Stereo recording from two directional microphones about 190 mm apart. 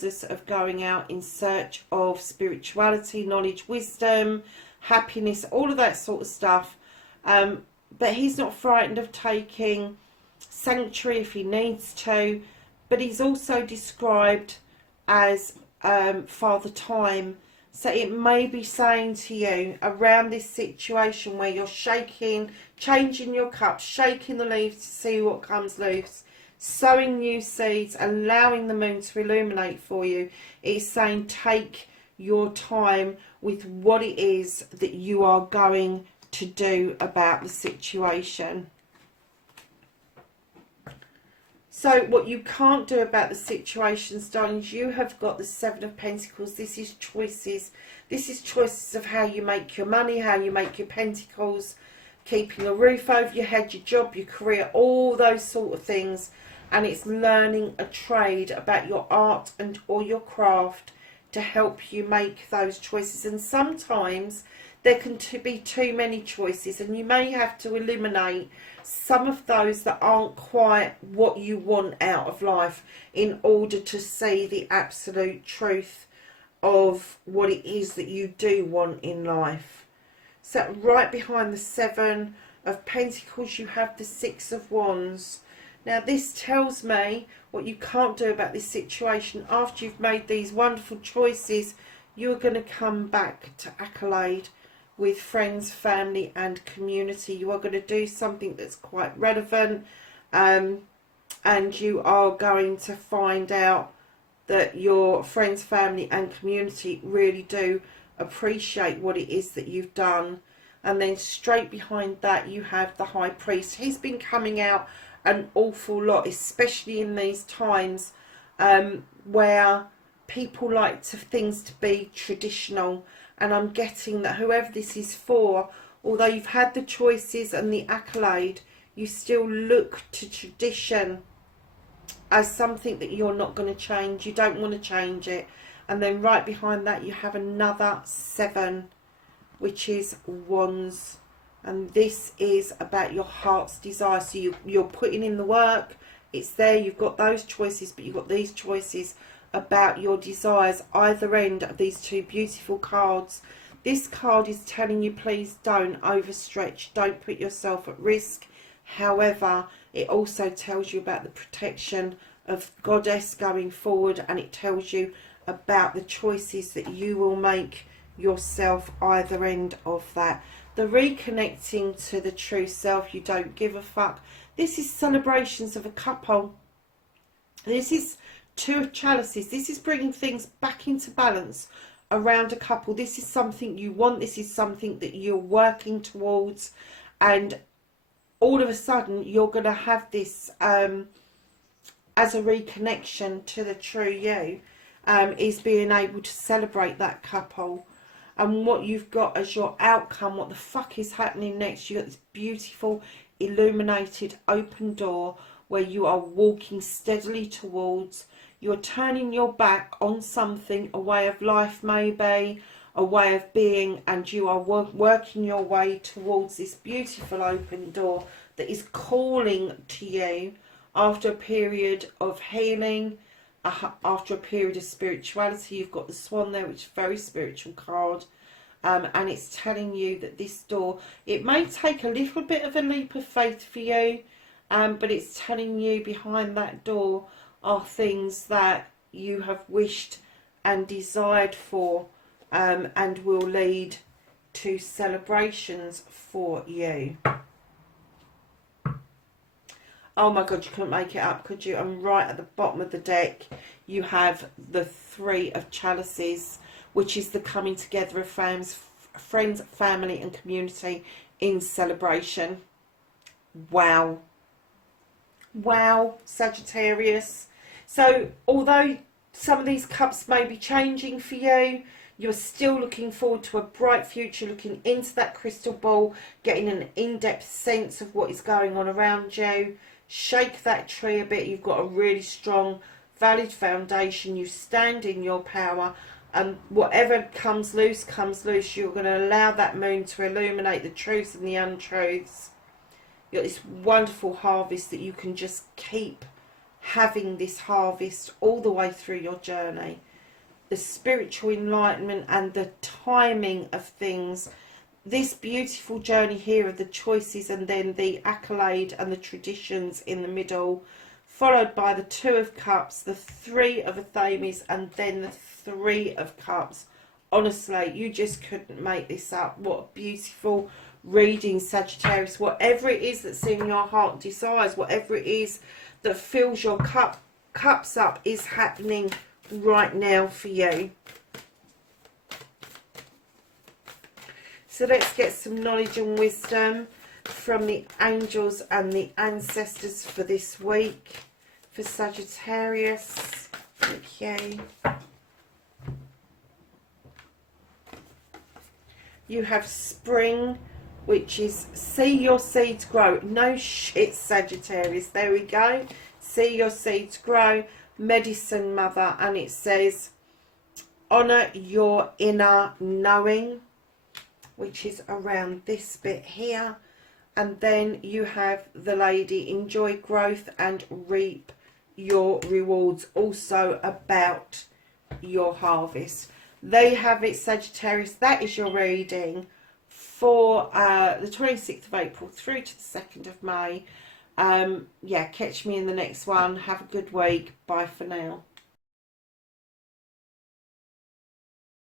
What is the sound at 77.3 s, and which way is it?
Speech, 50° right (ahead or behind).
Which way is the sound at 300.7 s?
40° right (ahead or behind).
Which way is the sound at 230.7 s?
35° right (ahead or behind).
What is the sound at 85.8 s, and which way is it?
Speech, 50° right (ahead or behind).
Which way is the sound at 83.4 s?
50° right (ahead or behind).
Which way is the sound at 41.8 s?
45° right (ahead or behind).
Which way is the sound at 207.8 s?
35° right (ahead or behind).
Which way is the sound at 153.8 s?
45° right (ahead or behind).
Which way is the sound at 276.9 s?
50° right (ahead or behind).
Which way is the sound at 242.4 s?
40° right (ahead or behind).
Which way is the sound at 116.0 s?
45° right (ahead or behind).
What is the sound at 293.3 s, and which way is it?
Speech, 45° right (ahead or behind).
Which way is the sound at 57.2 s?
45° right (ahead or behind).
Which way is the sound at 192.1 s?
40° right (ahead or behind).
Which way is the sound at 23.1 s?
45° right (ahead or behind).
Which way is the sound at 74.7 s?
50° right (ahead or behind).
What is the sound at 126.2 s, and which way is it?
A woman's voice, 45° right (ahead or behind).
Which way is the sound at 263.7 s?
35° right (ahead or behind).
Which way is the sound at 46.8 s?
45° right (ahead or behind).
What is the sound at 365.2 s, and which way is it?
A woman's voice, 50° right (ahead or behind).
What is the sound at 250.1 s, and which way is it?
Speech, 45° right (ahead or behind).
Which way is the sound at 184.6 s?
40° right (ahead or behind).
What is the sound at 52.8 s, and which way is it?
Speech, 45° right (ahead or behind).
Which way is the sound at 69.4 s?
45° right (ahead or behind).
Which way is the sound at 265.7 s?
40° right (ahead or behind).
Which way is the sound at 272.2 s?
50° right (ahead or behind).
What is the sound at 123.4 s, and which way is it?
A woman's voice, 45° right (ahead or behind).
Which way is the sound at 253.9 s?
40° right (ahead or behind).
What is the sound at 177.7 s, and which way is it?
A woman's voice, 35° right (ahead or behind).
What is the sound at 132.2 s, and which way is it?
A woman's voice, 45° right (ahead or behind).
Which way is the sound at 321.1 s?
30° right (ahead or behind).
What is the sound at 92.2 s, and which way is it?
Speech, 45° right (ahead or behind).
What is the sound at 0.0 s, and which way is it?
A woman's voice, 35° right (ahead or behind).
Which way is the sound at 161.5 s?
40° right (ahead or behind).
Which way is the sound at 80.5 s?
50° right (ahead or behind).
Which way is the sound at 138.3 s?
45° right (ahead or behind).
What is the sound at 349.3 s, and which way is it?
A woman's voice, 45° right (ahead or behind).